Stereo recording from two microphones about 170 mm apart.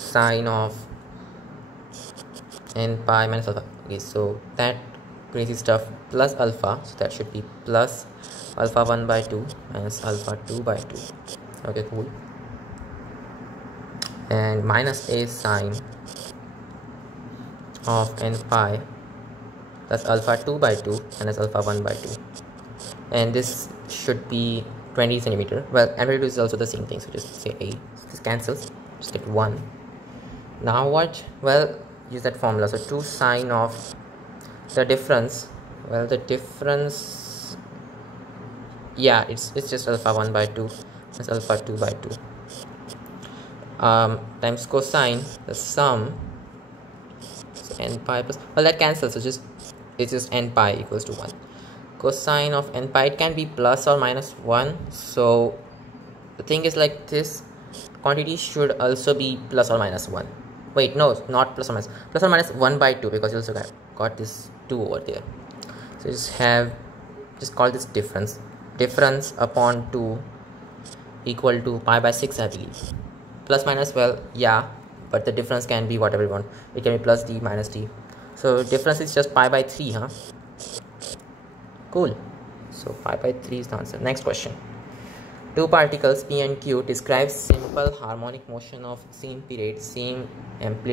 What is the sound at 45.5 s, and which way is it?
A man's voice, 25° right (ahead or behind).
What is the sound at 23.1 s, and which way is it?
Speech, 20° right (ahead or behind).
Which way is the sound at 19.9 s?
20° right (ahead or behind).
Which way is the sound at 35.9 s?
30° right (ahead or behind).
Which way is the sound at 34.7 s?
20° right (ahead or behind).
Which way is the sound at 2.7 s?
25° right (ahead or behind).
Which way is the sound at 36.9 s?
30° right (ahead or behind).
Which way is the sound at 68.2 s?
20° right (ahead or behind).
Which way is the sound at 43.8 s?
25° right (ahead or behind).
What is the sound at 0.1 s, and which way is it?
Speech, 25° right (ahead or behind).